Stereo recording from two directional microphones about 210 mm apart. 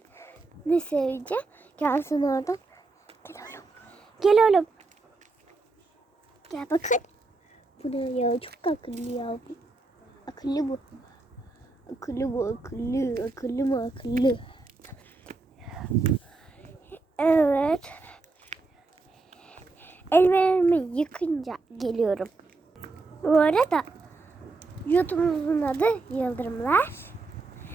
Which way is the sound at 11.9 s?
15° left (ahead or behind).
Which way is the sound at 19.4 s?
10° left (ahead or behind).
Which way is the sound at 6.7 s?
35° left (ahead or behind).